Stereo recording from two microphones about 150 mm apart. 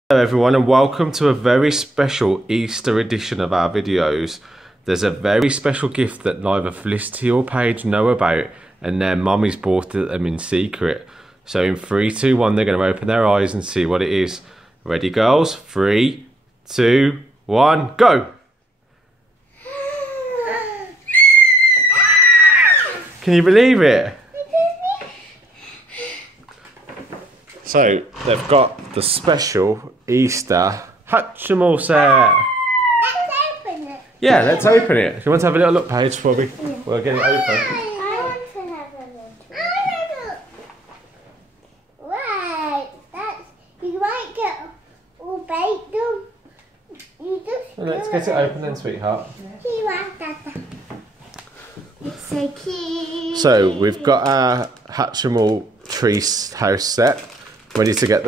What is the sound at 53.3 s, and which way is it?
Speech, 25° right (ahead or behind).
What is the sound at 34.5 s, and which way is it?
Speech, 15° left (ahead or behind).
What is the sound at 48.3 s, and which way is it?
Speech, 25° right (ahead or behind).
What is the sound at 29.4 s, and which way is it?
Speech, 20° right (ahead or behind).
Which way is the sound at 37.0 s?
10° right (ahead or behind).